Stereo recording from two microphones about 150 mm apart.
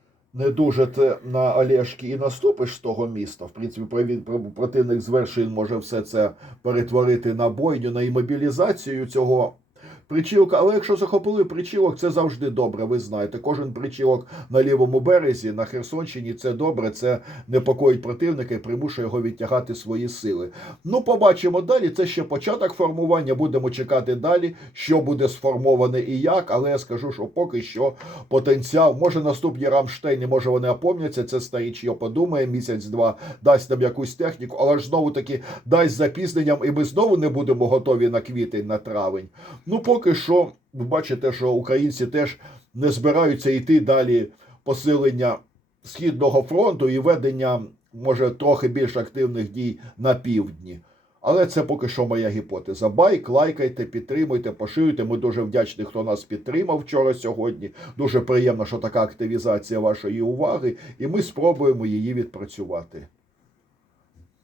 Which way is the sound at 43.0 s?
45° right (ahead or behind).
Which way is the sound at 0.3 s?
50° right (ahead or behind).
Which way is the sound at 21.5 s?
40° right (ahead or behind).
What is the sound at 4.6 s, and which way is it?
Speech, 50° right (ahead or behind).